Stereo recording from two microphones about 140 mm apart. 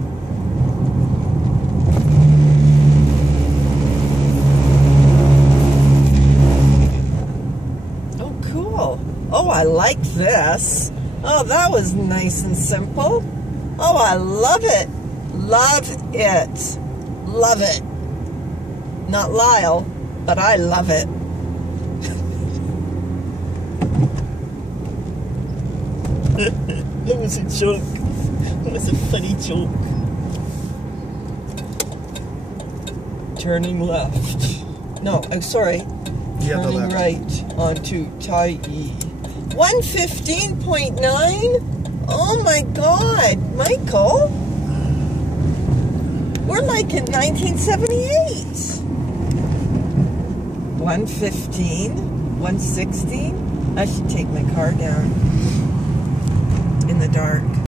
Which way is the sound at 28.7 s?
45° left (ahead or behind).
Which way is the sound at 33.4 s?
40° left (ahead or behind).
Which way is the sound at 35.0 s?
45° left (ahead or behind).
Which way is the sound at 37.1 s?
40° left (ahead or behind).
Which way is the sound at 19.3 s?
45° left (ahead or behind).